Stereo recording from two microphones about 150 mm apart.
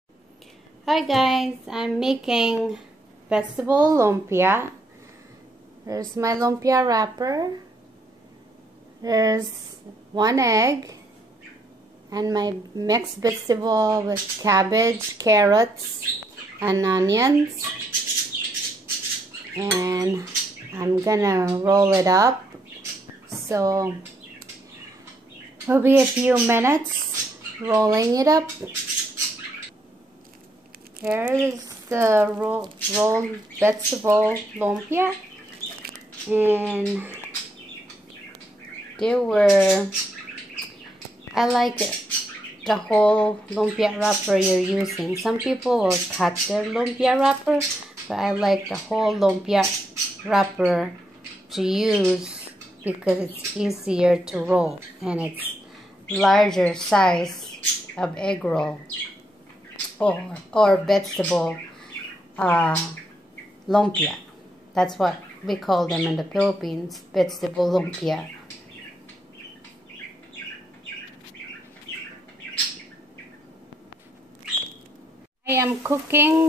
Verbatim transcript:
Hi guys, I'm making vegetable lumpia. There's my lumpia wrapper. There's one egg and my mixed vegetable with cabbage, carrots, and onions. And I'm gonna roll it up. So it'll be a few minutes rolling it up. Here is the roll, rolled vegetable lumpia, and they were, I like the whole lumpia wrapper you're using. Some people will cut their lumpia wrapper, but I like the whole lumpia wrapper to use because it's easier to roll and it's larger size of egg roll or, or vegetable uh, lumpia. That's what we call them in the Philippines, vegetable lumpia. I am cooking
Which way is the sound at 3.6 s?
15° right (ahead or behind).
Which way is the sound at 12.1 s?
25° right (ahead or behind).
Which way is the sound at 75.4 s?
15° right (ahead or behind).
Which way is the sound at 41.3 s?
Centre (ahead or behind).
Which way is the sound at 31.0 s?
15° right (ahead or behind).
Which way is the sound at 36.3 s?
15° right (ahead or behind).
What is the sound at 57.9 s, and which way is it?
Speech, 5° left (ahead or behind).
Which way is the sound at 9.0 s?
25° right (ahead or behind).